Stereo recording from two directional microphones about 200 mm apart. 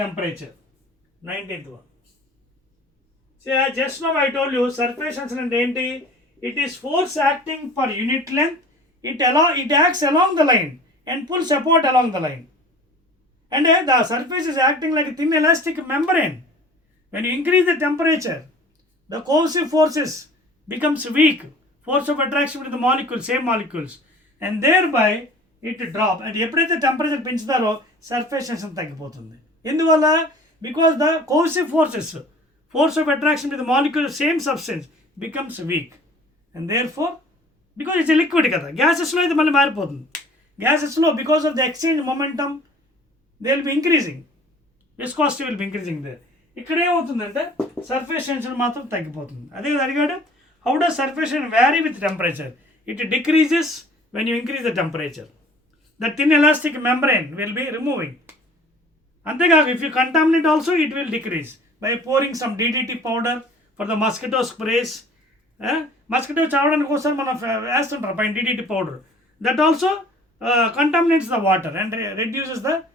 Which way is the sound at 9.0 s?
20° right (ahead or behind).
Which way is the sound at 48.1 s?
10° right (ahead or behind).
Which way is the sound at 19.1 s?
20° right (ahead or behind).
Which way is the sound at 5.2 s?
5° left (ahead or behind).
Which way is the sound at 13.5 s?
20° right (ahead or behind).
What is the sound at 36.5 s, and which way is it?
Speech, 15° right (ahead or behind).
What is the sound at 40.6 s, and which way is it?
Speech, 15° right (ahead or behind).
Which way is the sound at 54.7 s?
Centre (ahead or behind).